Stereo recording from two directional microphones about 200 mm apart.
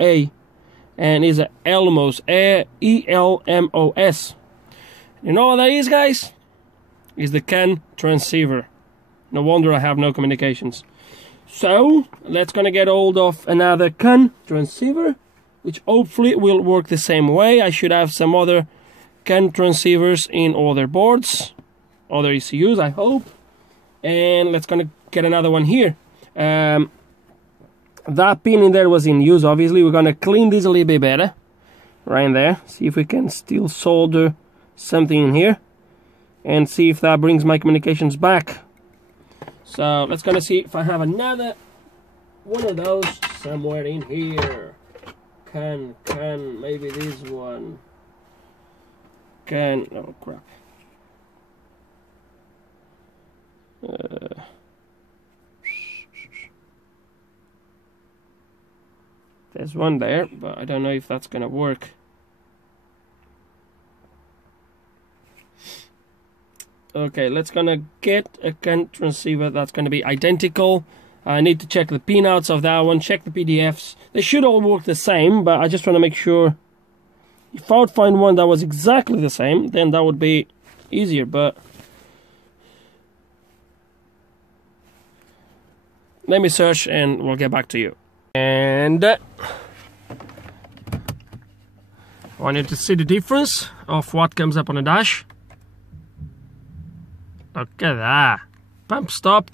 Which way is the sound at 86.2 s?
35° right (ahead or behind).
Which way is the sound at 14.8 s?
25° right (ahead or behind).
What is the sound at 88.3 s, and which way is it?
Speech, 5° left (ahead or behind).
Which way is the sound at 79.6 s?
30° right (ahead or behind).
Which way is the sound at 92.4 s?
5° right (ahead or behind).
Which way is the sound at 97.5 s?
Centre (ahead or behind).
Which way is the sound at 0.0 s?
25° right (ahead or behind).